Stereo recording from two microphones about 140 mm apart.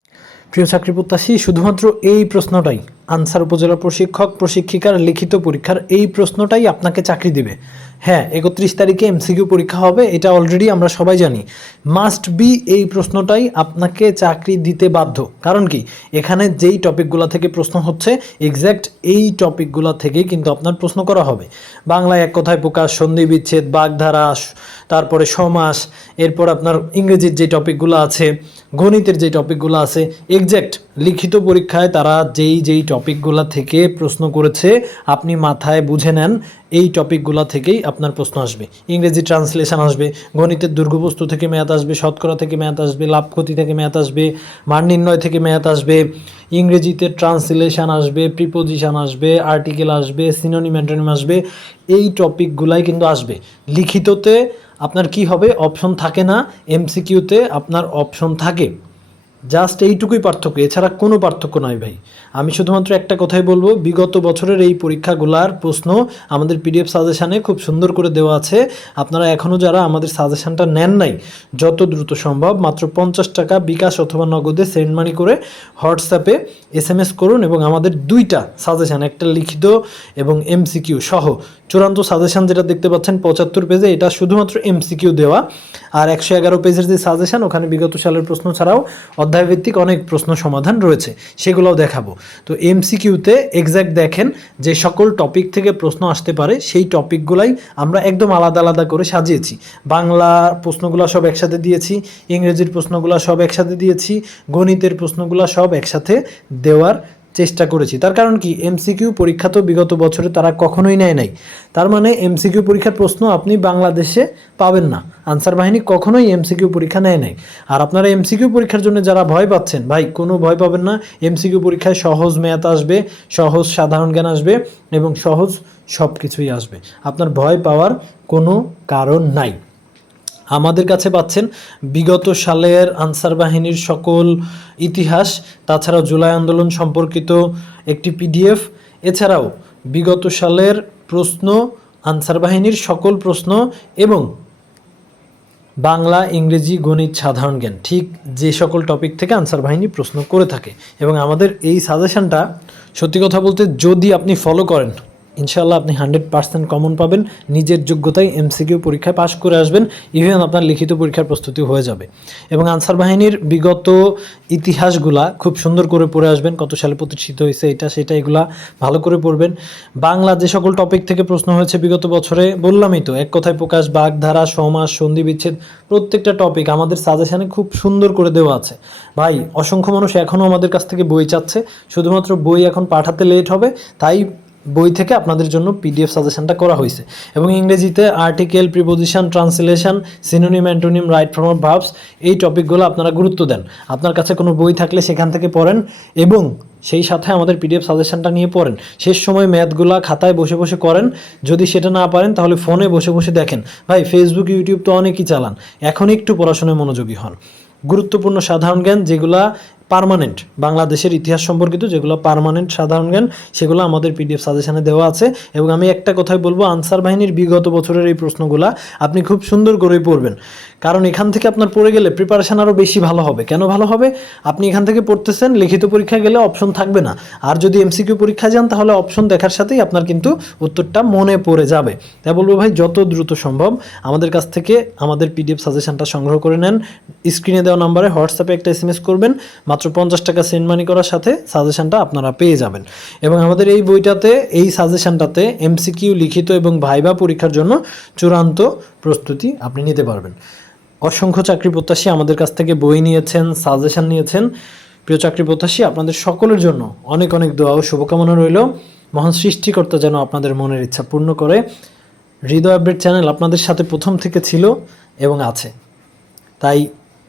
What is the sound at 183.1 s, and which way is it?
Speech, 45° right (ahead or behind).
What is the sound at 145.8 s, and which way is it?
Speech, 10° right (ahead or behind).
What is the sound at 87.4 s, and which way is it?
Speech, 20° right (ahead or behind).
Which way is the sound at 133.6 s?
Centre (ahead or behind).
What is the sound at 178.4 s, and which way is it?
Speech, 10° right (ahead or behind).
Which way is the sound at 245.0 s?
Centre (ahead or behind).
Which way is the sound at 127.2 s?
20° right (ahead or behind).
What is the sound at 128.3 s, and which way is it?
Speech, 35° right (ahead or behind).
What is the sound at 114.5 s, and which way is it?
Speech, 25° right (ahead or behind).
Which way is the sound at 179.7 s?
20° right (ahead or behind).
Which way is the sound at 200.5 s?
10° right (ahead or behind).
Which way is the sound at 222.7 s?
10° right (ahead or behind).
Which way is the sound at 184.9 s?
Centre (ahead or behind).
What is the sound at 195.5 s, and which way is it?
Speech, 20° right (ahead or behind).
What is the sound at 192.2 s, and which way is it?
Speech, centre (ahead or behind).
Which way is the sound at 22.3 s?
5° left (ahead or behind).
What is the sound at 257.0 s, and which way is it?
A man's voice, 30° left (ahead or behind).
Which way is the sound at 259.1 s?
10° right (ahead or behind).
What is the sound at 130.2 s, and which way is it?
Speech, 5° right (ahead or behind).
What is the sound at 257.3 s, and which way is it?
A man's voice, 15° left (ahead or behind).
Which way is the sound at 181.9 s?
15° right (ahead or behind).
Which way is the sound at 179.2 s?
45° right (ahead or behind).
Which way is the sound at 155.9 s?
5° right (ahead or behind).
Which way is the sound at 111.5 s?
15° right (ahead or behind).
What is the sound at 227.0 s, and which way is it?
Speech, centre (ahead or behind).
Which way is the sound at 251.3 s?
5° left (ahead or behind).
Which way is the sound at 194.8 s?
50° right (ahead or behind).